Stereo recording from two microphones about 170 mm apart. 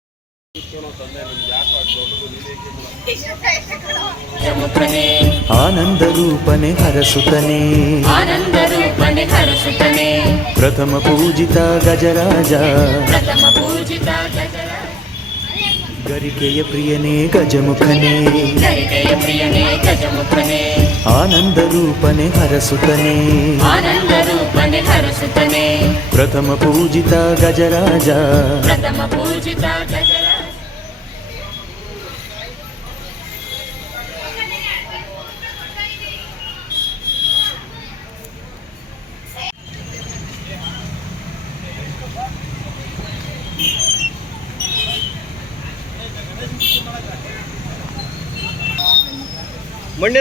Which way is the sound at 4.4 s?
Centre (ahead or behind).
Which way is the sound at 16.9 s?
Centre (ahead or behind).